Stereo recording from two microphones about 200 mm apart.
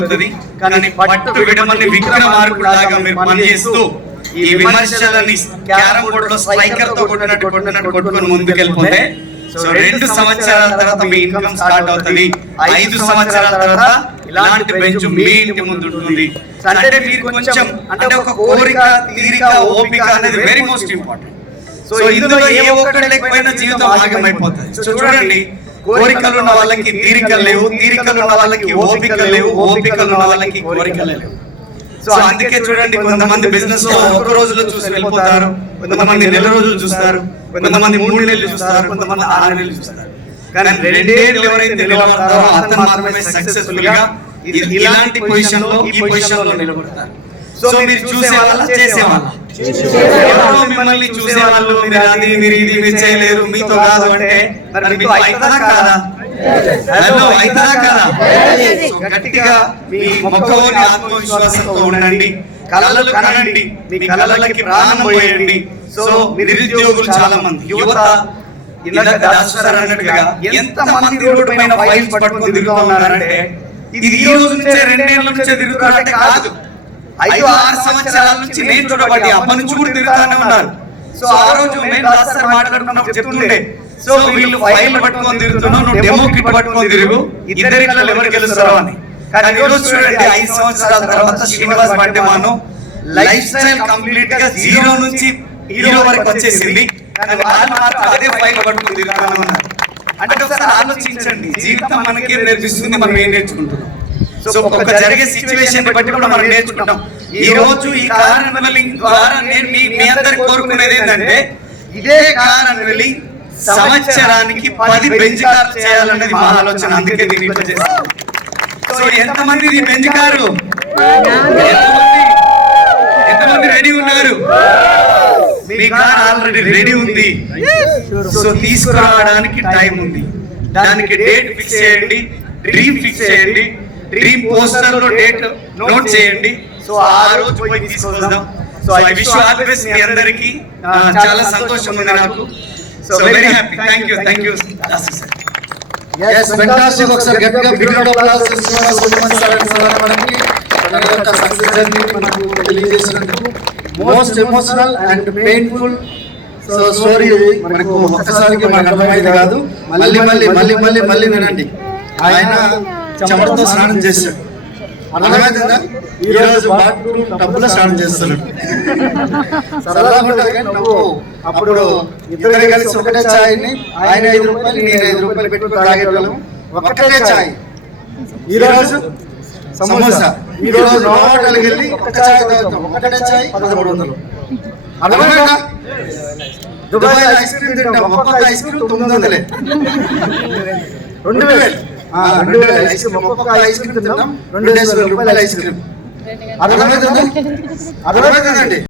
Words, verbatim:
కానీ పట్టు విడమని విక్రమార్కుడు లాగా మీరు పనిచేస్తూ ఈ విమర్శలని క్యారం బోర్డ్ లో స్ట్రైకర్ తో కొట్టినట్టు కొట్టినట్టు కొట్టుకొని ముందుకెళ్ళిపోతే సో రెండు సంవత్సరాల తర్వాత మీ ఇన్కమ్ స్టార్ట్ అవుతుంది. ఐదు సంవత్సరాల తర్వాత ఇలాంటి బెంచ్ మీ ఇంటి ముందు ఉంటుంది. అంటే మీరు కొంచెం అంటే ఒక కోరిక తీరిక ఓపిక అనేది వెరీ మోస్ట్ ఇంపార్టెంట్. సో ఇందులో ఏ ఒక్కటి లేకపోయినా జీవితం ఆగమైపోతుంది. సో చూడండి, కోరికలు ఉన్న వాళ్ళకి తీరికలు లేవు, తీరికలు ఉన్న వాళ్ళకి ఓపికలు లేవు, ఓపికలు ఉన్న వాళ్ళకి కోరికలు లేవు. సో అందుకే చూడండి, కొంతమంది బిజినెస్ లో ఒక రోజులో చూసి వెళ్ళిపోతారు, కొంతమంది నెల రోజులు చూస్తారు, కొంతమంది మూడు నెలలు చూస్తారు, కొంతమంది ఆరు నెలలు చూస్తారు. కానీ రెండేళ్ళు ఎవరైతే నిలబడతారో అతను మాత్రమే సక్సెస్ఫుల్ గా ఇలాంటి పొజిషన్ లో ఈ పొజిషన్ లో నిలబడతారు. సో మీరు చూసే వాళ్ళ చేసే వాళ్ళ మిమ్మల్ని చూసే వాళ్ళు మీరు అది మీరు ఇది మీరు చేయలేరు, మీతో కాదు అంటే మరి మీతో అవుతుందా కాదా? హలో, అవుతుందా కాదా? గట్టిగా మీ మొక్కలోని ఆత్మవిశ్వాసంతో ఉండండి, కళలు కనండి, మీ కళలకి ప్రాణం పోయండి. సో నిరుద్యోగులు చాలా మంది యువత అన్నట్టుగా ఎంత మంది రోడ్డు పైన ఫైల్స్ పట్టుకొని తిరుగుతూ ఉన్నారంటే ఇది ఈ రోజు నుంచే రెండేళ్ల నుంచే తిరుగుతున్నారంటే కాదు, ఐదు ఆరు సంవత్సరాల నుంచి నేను చూడబట్టి అప్పటి నుంచి కూడా తిరుగుతూనే ఉన్నారు. సో ఆ రోజు మేము రాస్తారు మాట్లాడుకున్నప్పుడు చెప్తుండే, సో వీళ్ళు ఫైల్ పట్టుకొని తిరుగుతున్నావు, నువ్వు డెమో కిట్ పట్టుకొని తిరుగు, ఇద్దరిలో ఎవరు గెలుస్తారో అని. కానీ ఈరోజు చూడండి, ఐదు సంవత్సరాల తర్వాత శ్రీనివాస్ పట్టమాను లైఫ్ స్టైల్ కంప్లీట్ గా జీరో నుంచి హీరో వరకు వచ్చేసింది. కానీ వాళ్ళు మాత్రం అదే ఫైల్ పట్టుకొని తిరుగుతూనే ఉన్నారు. అంటే ఒకసారి ఆలోచించండి, జీవితం మనకి నేర్పిస్తుంది, మనం ఏం నేర్చుకుంటున్నాం. సో ఒక జరిగే సిచ్యువేషన్ బట్టి కూడా మనం నేర్చుకుంటాం. ఈ రోజు ఈ కారణం ద్వారా నేను మీ మీ అందరికి కోరుకునేది ఏంటంటే ఇదే కారణం వెళ్ళి సంవత్సరానికి పది బెంచ్ కార్లు చేయాలన్నది మా ఆలోచన. అందుకే దీంట్లో చేస్తాం. సో ఎంతమంది ఇది బెంచ్ కారు, ఎంతమంది రెడీ ఉన్నారు? మీ కార్ ఆల్రెడీ రెడీ ఉంది. సో తీసుకురావడానికి టైం ఉంది, దానికి డేట్ ఫిక్స్ చేయండి, డ్రీమ్ ఫిక్స్ చేయండి, డ్రీమ్ పోస్టర్ లో డేట్ నోట్ చేయండి. సో ఆ రోజు పోయి తీసుకొద్దాం. So I wish you all the best. మీ అందరికి చాలా సంతోషం ఉంది నాకు. So very happy. Thank you thank you yes fantastic. ఒకసారి గట్టిగా big round of applause Srinivas కుటుంబం సార్ మనకి మన యొక్క సక్సెస్ జర్నీ మనకు తెలియజేసినందుకు most emotional and painful so story మనకు ఒక్కసారికి మనకు అర్థమైంది కాదు. మళ్ళీ మళ్ళీ మళ్ళీ మళ్ళీ మళ్ళీ వినండి. ఆయన చెమటతో స్నానం చేశాడు, అర్థమైందా? ఈ రోజు బాత్రూమ్ టబ్బులో స్నానం చేస్తున్నాడు. సరదాగా ఉంటుంది కానీ నువ్వు అప్పుడు ఇద్దరు కలిసి ఒకటే ఛాయ్ని ఆయన ఐదు రూపాయలు నేను ఐదు రూపాయలు పెట్టుకుని తాగేవాళ్ళము, ఒకటే ఛాయ్. ఈ రోజు సమోసా, ఈ రోజు నోటలకి వెళ్ళి ఒక ఛాయ్ తాగుతాం, ఒకటే ఛాయ్ పదమూడు వందలు. అర్థమైందా? దుబాయ్ ఐస్ క్రీమ్ తింటాం, ఒక్కొక్క ఐస్ క్రీమ్ తొమ్మిది వందలే, రెండు వేలు రెండు వేల ఐస్ క్రీమ్, ఒక్కొక్క ఐస్ క్రీమ్ తింటాం రెండు వేల రూపాయల ఐస్ క్రీమ్. అర్థమవుతుందా? అర్థమవుతుందండి.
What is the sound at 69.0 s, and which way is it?
A man's voice, 65° right (ahead or behind).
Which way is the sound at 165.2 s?
50° right (ahead or behind).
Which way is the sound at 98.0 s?
65° right (ahead or behind).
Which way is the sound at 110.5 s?
65° right (ahead or behind).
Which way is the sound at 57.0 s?
65° right (ahead or behind).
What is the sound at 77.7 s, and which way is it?
A man's voice, 65° right (ahead or behind).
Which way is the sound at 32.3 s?
65° right (ahead or behind).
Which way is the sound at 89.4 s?
65° right (ahead or behind).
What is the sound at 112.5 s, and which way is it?
A man's voice, 65° right (ahead or behind).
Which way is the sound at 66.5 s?
65° right (ahead or behind).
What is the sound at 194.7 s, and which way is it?
A man's voice, 55° right (ahead or behind).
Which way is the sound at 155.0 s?
60° right (ahead or behind).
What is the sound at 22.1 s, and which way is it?
A man's voice, 65° right (ahead or behind).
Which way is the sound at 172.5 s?
55° right (ahead or behind).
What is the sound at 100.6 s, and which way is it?
A man's voice, 65° right (ahead or behind).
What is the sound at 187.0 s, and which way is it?
A man's voice, 50° right (ahead or behind).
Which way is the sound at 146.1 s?
55° right (ahead or behind).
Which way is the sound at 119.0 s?
60° right (ahead or behind).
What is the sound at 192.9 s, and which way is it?
A man's voice, 50° right (ahead or behind).